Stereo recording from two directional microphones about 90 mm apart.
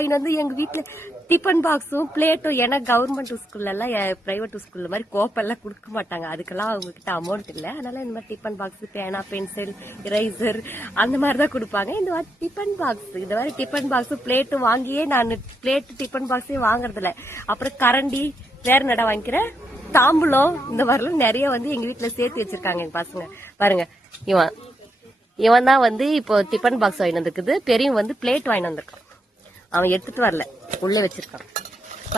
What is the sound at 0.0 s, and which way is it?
A woman's voice, 30° left (ahead or behind).